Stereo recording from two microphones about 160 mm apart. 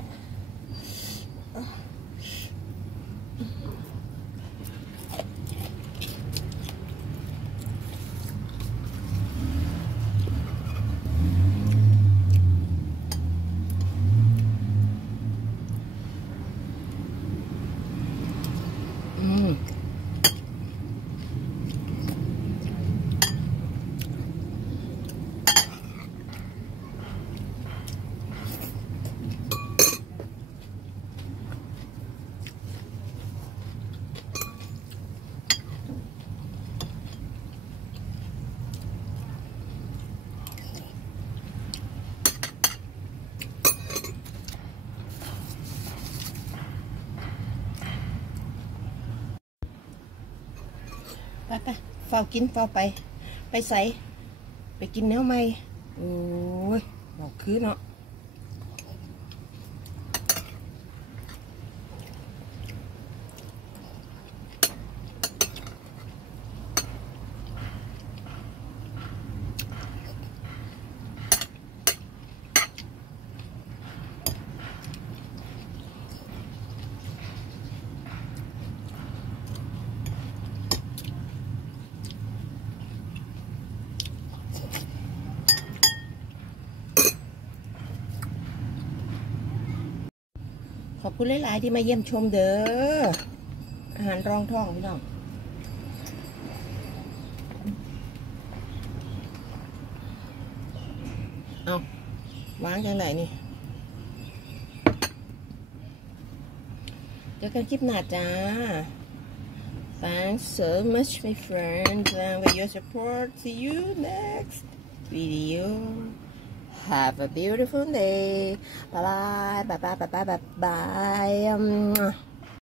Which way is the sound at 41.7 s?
55° left (ahead or behind).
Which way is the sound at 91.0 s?
50° left (ahead or behind).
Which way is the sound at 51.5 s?
50° left (ahead or behind).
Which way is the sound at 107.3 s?
45° left (ahead or behind).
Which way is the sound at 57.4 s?
50° left (ahead or behind).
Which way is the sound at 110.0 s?
45° left (ahead or behind).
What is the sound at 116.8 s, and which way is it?
Speech, 30° left (ahead or behind).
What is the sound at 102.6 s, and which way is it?
Speech, 40° left (ahead or behind).